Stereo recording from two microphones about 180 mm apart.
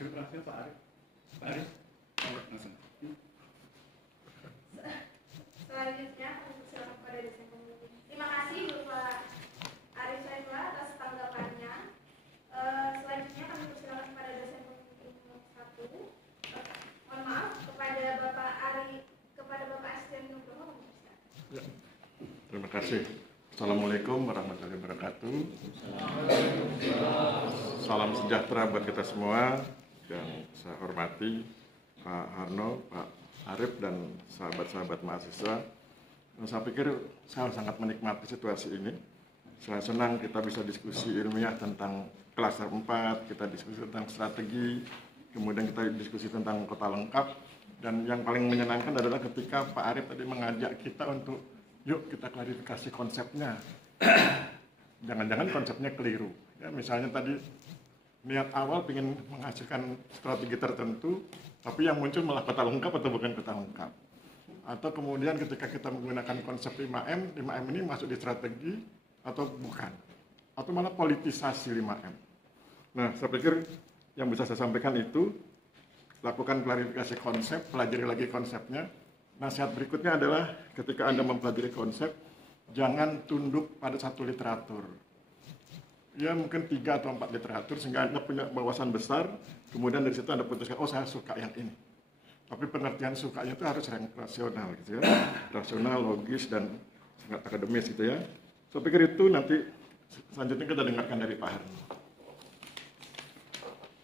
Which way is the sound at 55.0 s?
10° left (ahead or behind).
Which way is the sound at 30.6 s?
10° left (ahead or behind).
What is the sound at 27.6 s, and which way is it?
Speech, 5° left (ahead or behind).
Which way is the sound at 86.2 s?
5° left (ahead or behind).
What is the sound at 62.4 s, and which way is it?
A man's voice, 5° left (ahead or behind).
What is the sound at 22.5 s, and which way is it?
Speech, 5° left (ahead or behind).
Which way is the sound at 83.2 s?
5° left (ahead or behind).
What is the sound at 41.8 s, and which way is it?
A man's voice, 10° left (ahead or behind).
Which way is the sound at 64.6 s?
5° left (ahead or behind).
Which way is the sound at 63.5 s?
15° left (ahead or behind).